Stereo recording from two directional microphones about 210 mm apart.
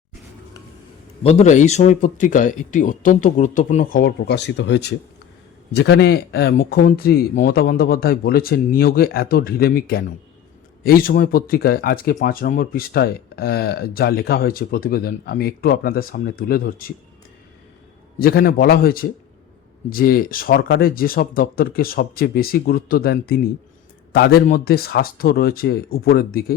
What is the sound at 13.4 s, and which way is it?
Speech, 45° left (ahead or behind).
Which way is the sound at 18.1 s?
45° left (ahead or behind).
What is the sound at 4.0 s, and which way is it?
Speech, 55° left (ahead or behind).